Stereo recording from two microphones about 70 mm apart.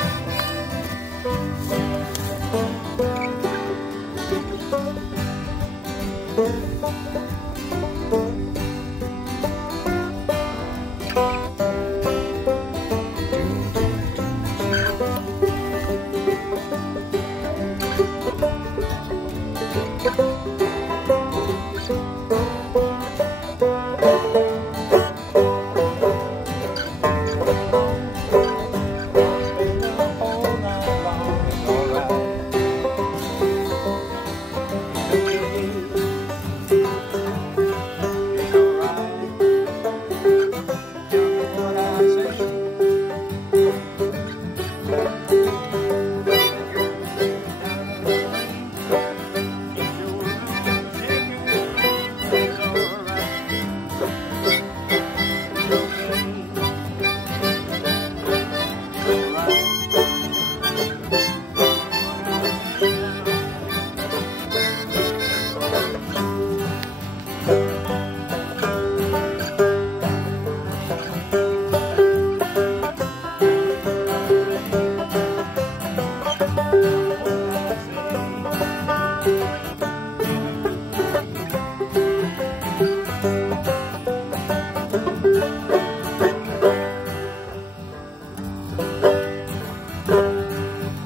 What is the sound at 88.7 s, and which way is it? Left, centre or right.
Music, right.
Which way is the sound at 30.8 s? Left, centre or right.
Centre.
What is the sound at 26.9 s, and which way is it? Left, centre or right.
Music, right.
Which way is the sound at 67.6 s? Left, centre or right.
Centre.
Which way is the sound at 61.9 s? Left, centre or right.
Right.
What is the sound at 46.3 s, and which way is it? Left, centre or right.
Music, right.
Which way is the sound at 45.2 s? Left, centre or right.
Right.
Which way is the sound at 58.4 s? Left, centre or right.
Right.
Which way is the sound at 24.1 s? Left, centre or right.
Right.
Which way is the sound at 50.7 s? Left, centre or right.
Right.